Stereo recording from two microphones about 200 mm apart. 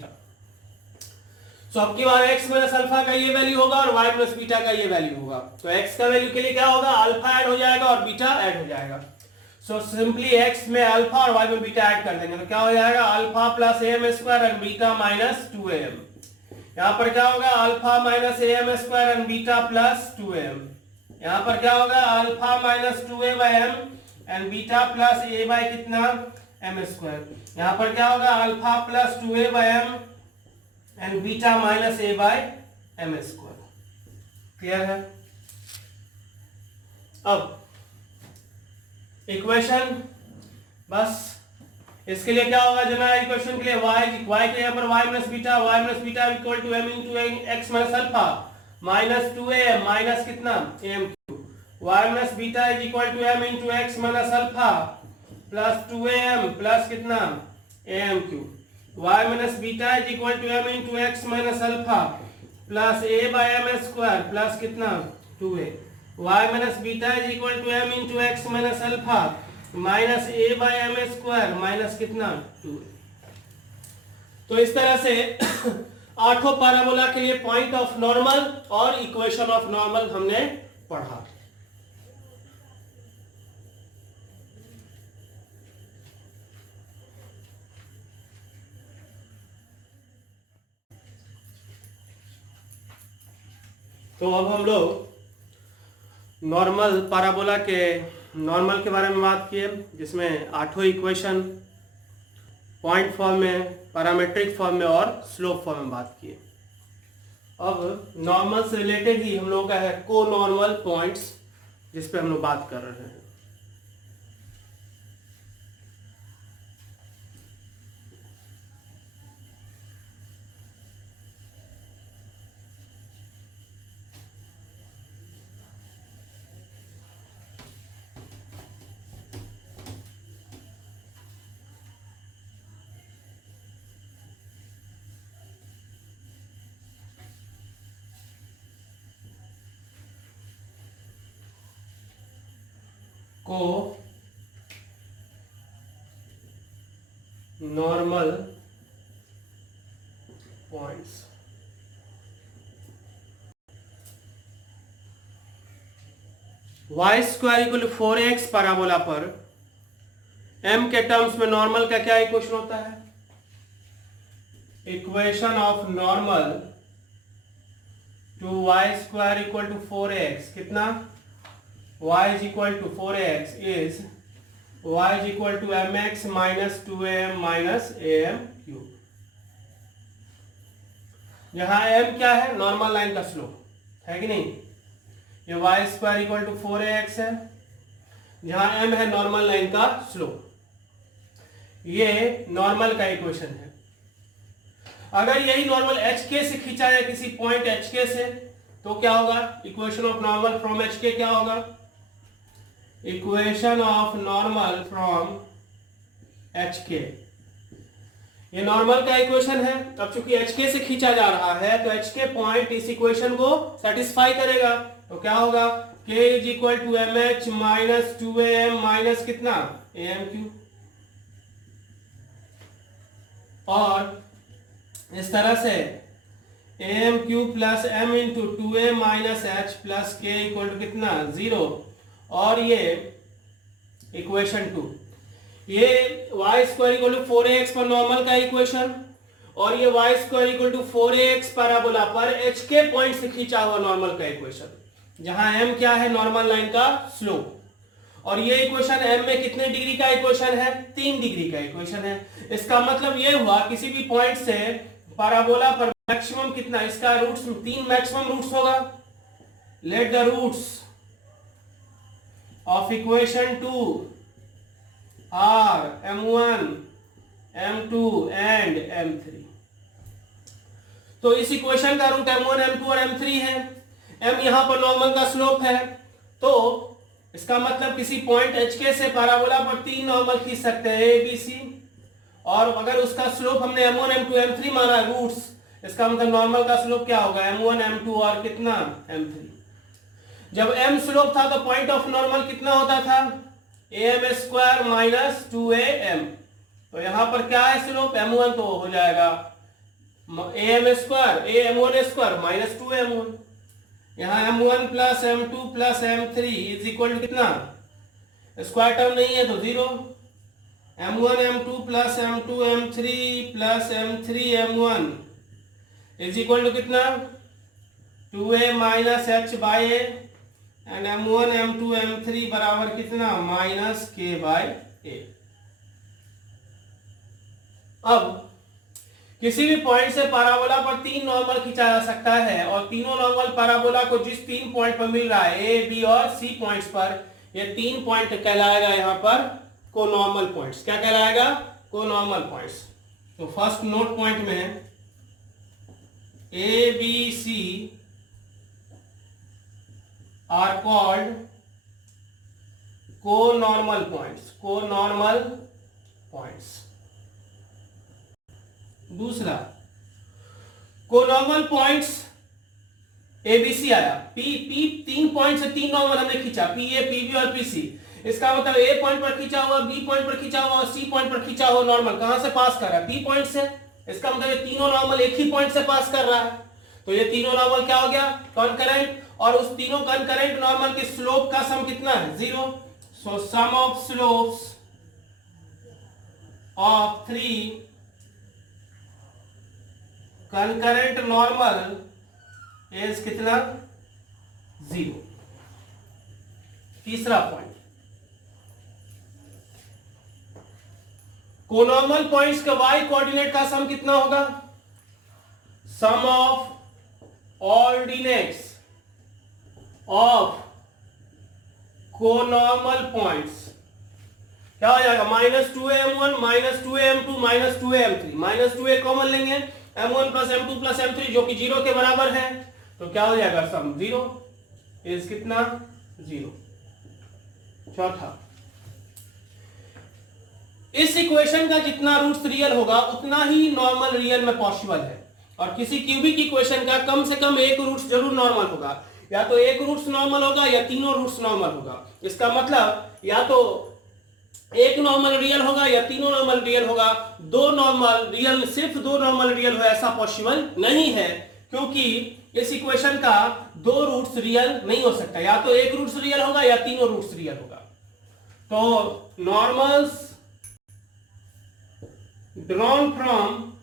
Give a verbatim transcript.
सो अब की बार x minus alpha का ये वैल्यू होगा और y प्लस बीटा का ये वैल्यू होगा। तो x का वैल्यू के लिए क्या होगा, अल्फा ऐड हो जाएगा और बीटा ऐड हो जाएगा। सो सिंपली x में अल्फा और y में बीटा ऐड कर देंगे तो क्या हो जाएगा, alpha plus A M square and beta minus two A M. यहाँ पर क्या होगा, alpha minus A M square and beta plus two A M. यहाँ पर क्या होगा, alpha minus two A by M and beta plus A by कितना M square. यहाँ पर क्या होगा, alpha plus two A by M and beta minus A by M square. Clear है। अब इक्वेशन बस इसके लिए क्या होगा, जनरल इक्वेशन के लिए y y के यहाँ पर y minus beta y minus beta equal to m into x minus alpha minus two A M minus कितना am cube. y minus beta is equal to m into x minus alpha plus two A M plus कितना am cube. y minus beta is equal to m into x minus alpha plus a by M square plus कितना to A. y minus beta is equal to m into x minus alpha minus A by M square minus कितना to. तो इस तरह से आठों parabola के लिए point of normal और इक्वेशन ऑफ नॉर्मल हमने पढ़ा। तो अब हम लोग नॉर्मल पैराबोला के नॉर्मल के बारे में बात किए, जिसमें आठों इक्वेशन पॉइंट फॉर्म में, पैरामीट्रिक फॉर्म में और स्लोप फॉर्म में बात किए। अब नॉर्मल से रिलेटेड ही हम लोगों का है को नॉर्मल पॉइंट्स, जिस पे हम लोग बात कर रहे हैं। को normal points. Y square equal to four x parabola पर m के टर्म्स में नॉर्मल का क्या इक्वेशन होता है, equation of normal to Y square equal to four x कितना y is equal to four x is y is equal to mx minus to A M minus am cube। यहाँ m क्या है, normal line का slope है कि नहीं। ये y square equal to four x है, जहाँ m है नॉर्मल लाइन का स्लोप। ये नॉर्मल का इक्वेशन है। अगर यही नॉर्मल एच के से खींचा जाए किसी पॉइंट एच के से तो क्या होगा, equation of normal from H के क्या होगा, equation of normal from H के। ये नॉर्मल का इक्वेशन है। अब चूंकि एच के से खींचा जा रहा है तो एच के पॉइंट इस इक्वेशन को सेटिस्फाई करेगा। तो क्या होगा, k is equal to M H minus two A M minus कितना ए एम क्यू। और इस तरह से A M Q plus M into two A minus H plus के इक्वल टू कितना जीरो। और ये इक्वेशन टू, ये Y square equal to four A x पर नॉर्मल का इक्वेशन और ये Y square equal to four A x parabola पर एच के पॉइंट से खींचा हुआ नॉर्मल का इक्वेशन, जहां एम क्या है, नॉर्मल लाइन का स्लोप। और ये इक्वेशन एम में कितने डिग्री का इक्वेशन है, तीन डिग्री का इक्वेशन है। इसका मतलब ये हुआ किसी भी पॉइंट से पैराबोला पर मैक्सिमम कितना, इसका रूट्स तीन मैक्सिमम रूट्स होगा। Let the roots of equation two R M one M to and M three. तो इस इक्वेशन का root M one M to और एम थ्री है। m यहां पर नॉर्मल का स्लोप है, तो इसका मतलब किसी पॉइंट एच के से पैराबोला पर तीन नॉर्मल खींच सकते हैं, ए बी सी, और अगर उसका स्लोप हमने M one M to M three माना रूट्स, इसका मतलब नॉर्मल का स्लोप क्या होगा, एम वन एम टू और कितना, एम थ्री। जब m स्लोप था तो पॉइंट ऑफ नॉर्मल कितना होता था, A M square minus two A M. तो यहां पर क्या है स्लोप, एम वन, तो हो जाएगा A M square A M one square minus two M one. यहाँ M one plus M two plus M three is equal to कितना, स्क्वायर टर्म नहीं है तो zero. M one M two plus M to M three plus M three M one is equal to कितना, to A minus H by A, and M one M to M three बराबर कितना, minus के by ए। अब किसी भी point से parabola पर तीन नॉर्मल खींचा जा सकता है, और तीनों नॉर्मल पैराबोला को जिस तीन पॉइंट पर मिल रहा है, ए बी और सी पॉइंट्स पर, ये तीन पॉइंट कहलाएगा यहाँ पर को नॉर्मल पॉइंट्स। क्या कहलाएगा, को नॉर्मल पॉइंट्स। तो फर्स्ट नोट पॉइंट में A B C R called को नॉर्मल पॉइंट्स, को नॉर्मल पॉइंट्स। दूसरा, कोनॉर्मल पॉइंट्स एबीसी आया, पी पी तीन पॉइंट से तीन नॉर्मल हमने खींचा, पी ए पी बी और पी सी। इसका मतलब ए पॉइंट पर खींचा हुआ, बी पॉइंट पर खींचा हुआ और सी पॉइंट पर खींचा हुआ नॉर्मल कहां से पास कर रहा है, पी पॉइंट से। इसका मतलब ये तीनों नॉर्मल एक ही पॉइंट से पास कर रहा है, तो ये तीनों नॉर्मल क्या हो गया, कॉन्करेंट। और उस तीनों कॉन्करेंट नॉर्मल के स्लोप का सम कितना है, zero. So some of slopes of three concurrent normal is कितना, जीरो। तीसरा पॉइंट, कोनॉर्मल पॉइंट्स का y कोऑर्डिनेट का सम कितना होगा, सम ऑफ ऑर्डिनेट्स ऑफ कोनॉर्मल पॉइंट्स क्या हो जाएगा, minus two M one minus two M to minus two M three. Minus two A common लेंगे, M one plus M two plus M three जो कि जीरो के बराबर है, तो क्या हो जाएगा, सम जीरो इज कितना, जीरो। चौथा, इस इक्वेशन का जितना रूट्स रियल होगा उतना ही नॉर्मल रियल में पॉसिबल है, और किसी क्यूबिक इक्वेशन का कम से कम एक रूट्स जरूर नॉर्मल होगा, या तो एक रूट्स नॉर्मल होगा या तीनों रूट्स नॉर्मल होगा। इसका मतलब या तो एक नॉर्मल रियल होगा या तीनों नॉर्मल रियल होगा, दो नॉर्मल रियल, सिर्फ दो नॉर्मल रियल हो ऐसा पॉसिबल नहीं है, क्योंकि इस इक्वेशन का दो रूट्स रियल नहीं हो सकता, या तो एक रूट्स रियल होगा या तीनों रूट्स रियल होगा। तो नॉर्मल्स ड्रॉन फ्रॉम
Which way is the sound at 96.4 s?
Centre (ahead or behind).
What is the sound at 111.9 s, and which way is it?
A man's voice, 10° left (ahead or behind).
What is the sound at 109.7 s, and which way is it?
Speech, 20° left (ahead or behind).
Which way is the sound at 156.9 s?
Centre (ahead or behind).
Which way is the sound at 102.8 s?
5° left (ahead or behind).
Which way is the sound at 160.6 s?
Centre (ahead or behind).